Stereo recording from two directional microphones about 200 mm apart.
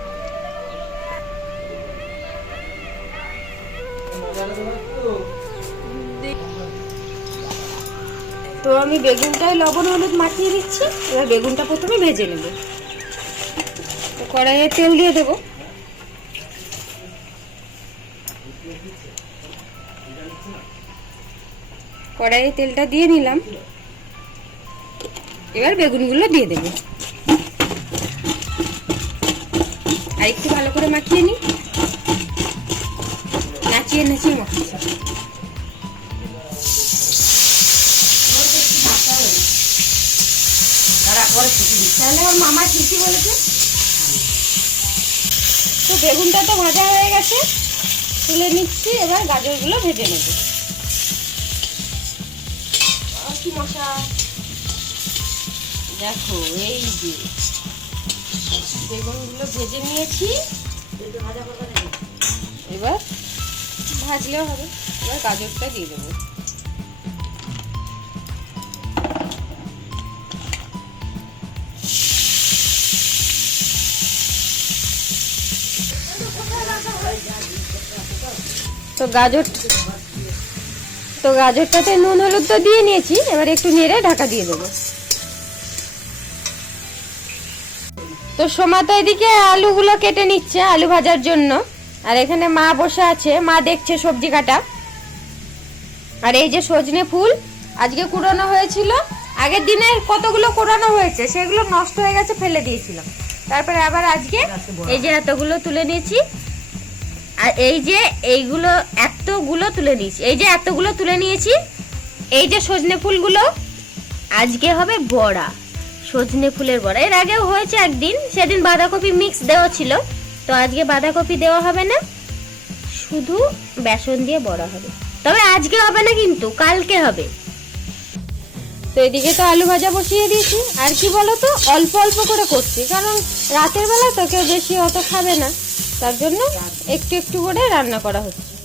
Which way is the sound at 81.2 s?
5° left (ahead or behind).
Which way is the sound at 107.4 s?
Centre (ahead or behind).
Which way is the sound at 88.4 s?
Centre (ahead or behind).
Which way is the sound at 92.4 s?
5° right (ahead or behind).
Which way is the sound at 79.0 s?
5° left (ahead or behind).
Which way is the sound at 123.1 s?
5° left (ahead or behind).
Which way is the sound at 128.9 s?
Centre (ahead or behind).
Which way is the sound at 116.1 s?
Centre (ahead or behind).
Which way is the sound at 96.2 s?
5° right (ahead or behind).